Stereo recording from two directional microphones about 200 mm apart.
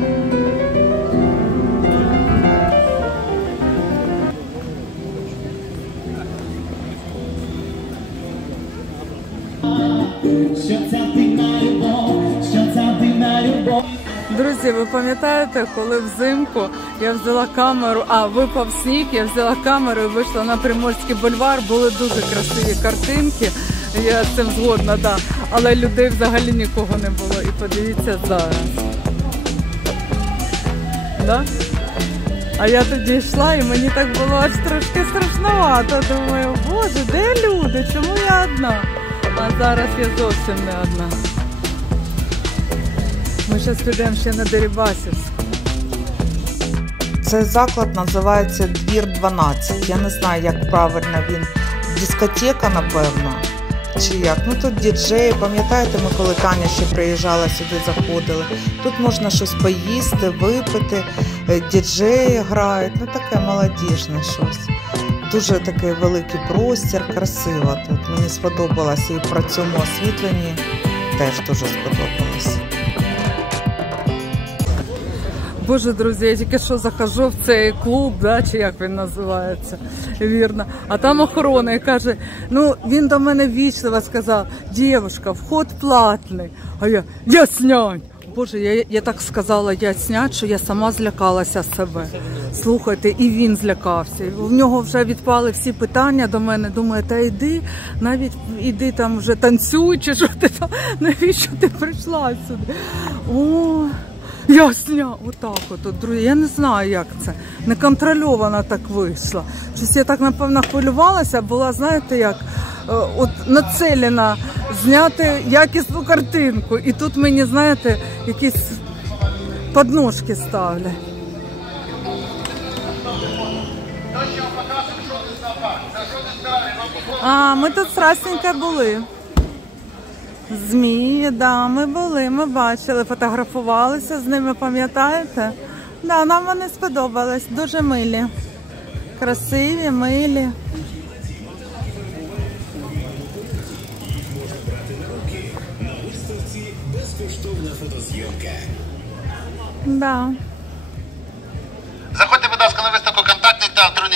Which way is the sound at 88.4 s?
Centre (ahead or behind).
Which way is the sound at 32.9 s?
15° right (ahead or behind).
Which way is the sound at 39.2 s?
5° right (ahead or behind).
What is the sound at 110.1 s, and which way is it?
Speech, 15° right (ahead or behind).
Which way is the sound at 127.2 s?
10° right (ahead or behind).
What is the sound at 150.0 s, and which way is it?
Speech, 10° right (ahead or behind).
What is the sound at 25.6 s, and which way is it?
Music, 5° right (ahead or behind).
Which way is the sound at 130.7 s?
15° right (ahead or behind).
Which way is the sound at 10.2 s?
30° left (ahead or behind).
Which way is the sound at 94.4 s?
15° right (ahead or behind).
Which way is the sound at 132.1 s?
10° right (ahead or behind).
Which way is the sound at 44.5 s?
15° right (ahead or behind).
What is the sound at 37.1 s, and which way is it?
Speech, 15° right (ahead or behind).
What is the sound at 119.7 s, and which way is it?
Speech, 15° right (ahead or behind).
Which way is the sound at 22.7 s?
10° right (ahead or behind).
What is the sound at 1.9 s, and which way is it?
Music, 55° left (ahead or behind).